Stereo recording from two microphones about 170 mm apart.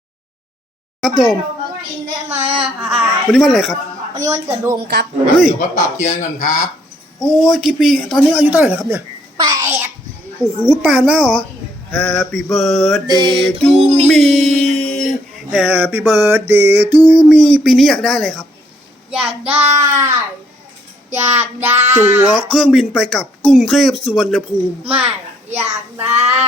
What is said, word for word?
ครับโดมกินได้มาค่ะวันนี้วันอะไรครับวันนี้วันเกิดโดมครับเฮ้ยก็ปรับเทียนก่อนครับโอ้ยกี่ปีตอนนี้อายุเท่าไหร่แล้วครับเนี่ยแปดโอ้โหแปดแล้วเหรอ Happy birthday to me Happy birthday to me ปีนี้อยากได้อะไรครับอยากได้อยากได้ตั๋วเครื่องบินไปกับกรุงเทพสุวรรณภูมิไม่อยากได้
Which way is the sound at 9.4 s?
20° right (ahead or behind).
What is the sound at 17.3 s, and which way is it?
Speech, centre (ahead or behind).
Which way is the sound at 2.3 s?
35° right (ahead or behind).